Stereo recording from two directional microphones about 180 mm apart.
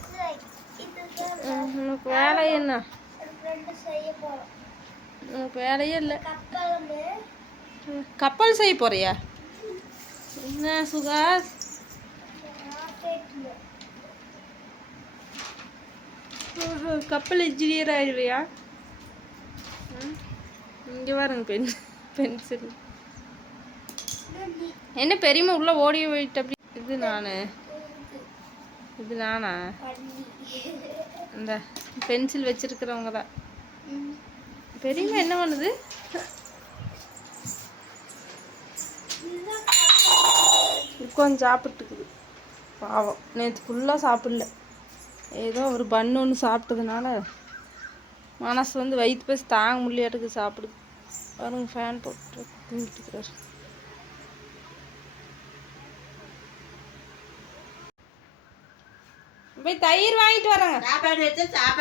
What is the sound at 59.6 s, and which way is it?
Speech, 15° left (ahead or behind).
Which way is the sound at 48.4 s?
Centre (ahead or behind).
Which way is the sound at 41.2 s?
10° left (ahead or behind).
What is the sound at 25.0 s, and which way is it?
A woman's voice, 5° left (ahead or behind).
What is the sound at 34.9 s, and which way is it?
A woman's voice, 5° left (ahead or behind).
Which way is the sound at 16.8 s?
5° left (ahead or behind).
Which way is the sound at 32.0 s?
5° left (ahead or behind).